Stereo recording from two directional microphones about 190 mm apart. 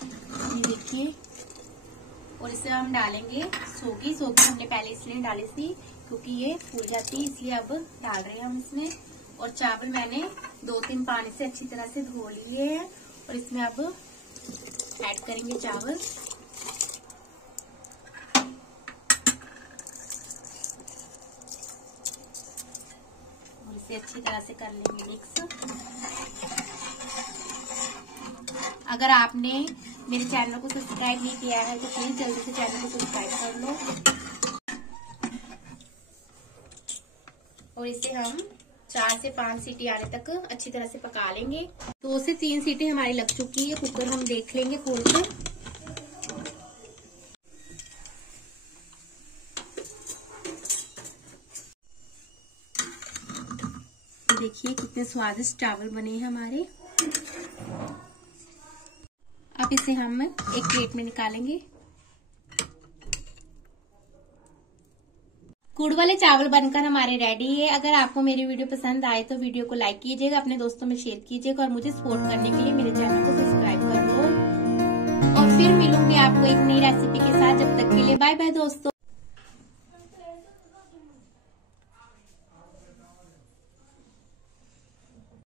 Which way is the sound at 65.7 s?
35° left (ahead or behind).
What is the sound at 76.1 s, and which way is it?
A woman's voice, 35° left (ahead or behind).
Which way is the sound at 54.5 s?
60° left (ahead or behind).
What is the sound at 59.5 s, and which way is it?
Speech, 50° left (ahead or behind).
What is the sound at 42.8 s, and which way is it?
Speech, 50° left (ahead or behind).